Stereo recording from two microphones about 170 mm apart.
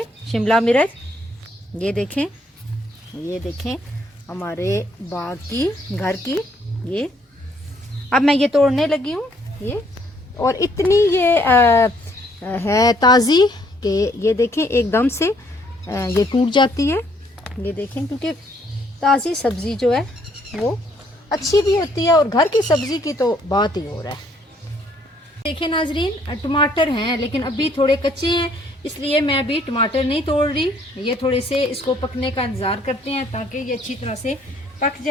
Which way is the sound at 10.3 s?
20° left (ahead or behind).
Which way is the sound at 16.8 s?
15° left (ahead or behind).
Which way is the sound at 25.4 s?
30° left (ahead or behind).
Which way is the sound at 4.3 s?
10° left (ahead or behind).